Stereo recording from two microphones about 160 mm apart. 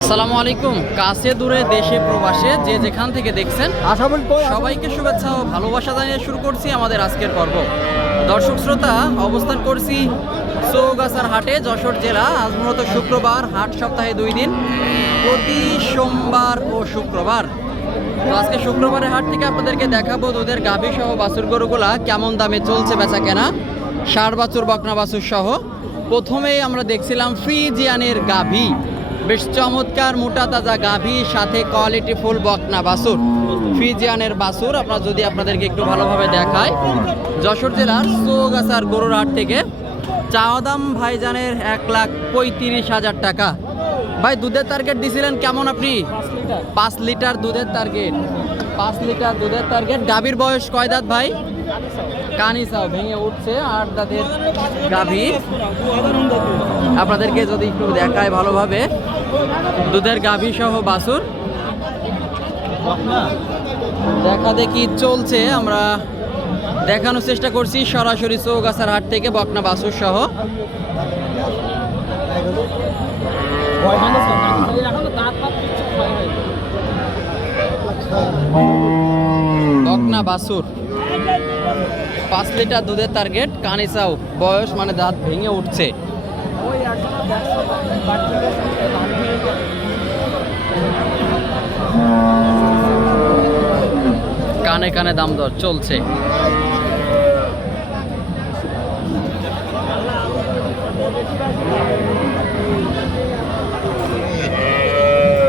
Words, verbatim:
আসসালামু আলাইকুম। কাছে দূরে দেশে প্রবাসে যে যেখান থেকে দেখছেন সবাইকে শুভেচ্ছা ও ভালোবাসা জানিয়ে শুরু করছি আমাদের আজকের পর্ব। দর্শক শ্রোতা, অবস্থান করছি চৌগাছার হাটে, যশোর জেলা। আজ মূলত শুক্রবার, হাট সপ্তাহে দুই দিন, প্রতি সোমবার ও শুক্রবার। তো আজকে শুক্রবারের হাট থেকে আপনাদেরকে দেখাবো দুধের গাভী সহ বাছুর গরুগুলা কেমন দামে চলছে বেচা কেনা, ষাঁড় বাছুর বকনা বাছুর সহ। প্রথমেই আমরা দেখছিলাম ফ্রিজিয়ানের গাভী, বেশ চমৎকার মোটা তাজা গাভী, সাথে কোয়ালিটি ফুল বকনা বাছুর, ফ্রিজিয়ানের বাছুর। আপনারা যদি আপনাদেরকে একটু ভালোভাবে দেখায়, যশোর জেলার চৌগাছার গরুর হাট থেকে চাওয়া দাম ভাইজানের এক লাখ পঁয়ত্রিশ হাজার টাকা। ভাই, দুধের টার্গেট দিছিলেন কেমন আপনি? পাঁচ লিটার দুধের টার্গেট, পাঁচ লিটার দুধের টার্গেট। গাভীর বয়স কয় দাঁত ভাই? কানিসাও ভেঙে উঠছে, আট দাঁতের গাভী। আপনাদেরকে যদি একটু দেখায় ভালোভাবে, দুধের গাভী সহ বাছুর দেখা দেখি চলছে। আমরা দেখানোর চেষ্টা করছি সরাসরি চৌগাছার হাট থেকে বকনা বাছুর সহ। বকনা বাছুর পাঁচ লিটার দুধের টার্গেট, কানিসাও বয়স মানে দাঁত ভেঙে উঠছে। কানে কানে দাম দর চলছে।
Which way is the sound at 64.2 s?
40° left (ahead or behind).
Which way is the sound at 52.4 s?
20° left (ahead or behind).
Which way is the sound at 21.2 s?
15° left (ahead or behind).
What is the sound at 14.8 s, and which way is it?
Cattle, 55° left (ahead or behind).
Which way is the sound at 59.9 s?
10° left (ahead or behind).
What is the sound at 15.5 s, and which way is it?
Speech, centre (ahead or behind).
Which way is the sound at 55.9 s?
75° left (ahead or behind).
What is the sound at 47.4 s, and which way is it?
Speech, 30° left (ahead or behind).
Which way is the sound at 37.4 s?
15° left (ahead or behind).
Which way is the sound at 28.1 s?
20° left (ahead or behind).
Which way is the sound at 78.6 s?
35° left (ahead or behind).